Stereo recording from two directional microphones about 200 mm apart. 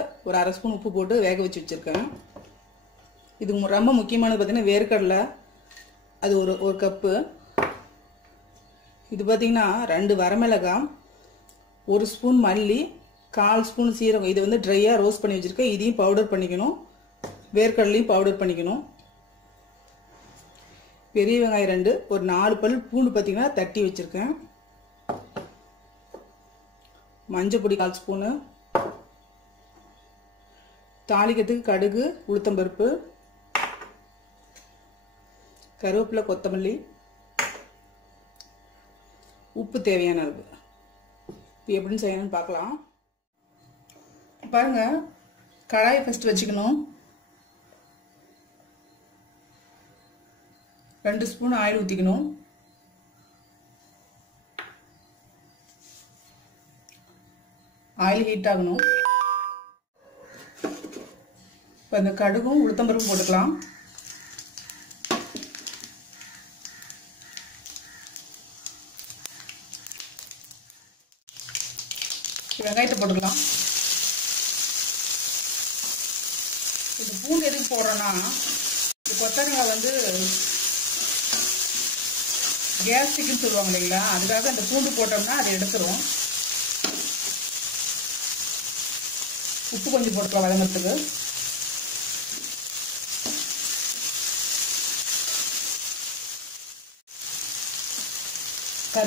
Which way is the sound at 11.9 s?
55° left (ahead or behind).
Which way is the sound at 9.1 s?
50° left (ahead or behind).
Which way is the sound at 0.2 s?
50° left (ahead or behind).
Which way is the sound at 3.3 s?
45° left (ahead or behind).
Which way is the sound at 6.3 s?
55° left (ahead or behind).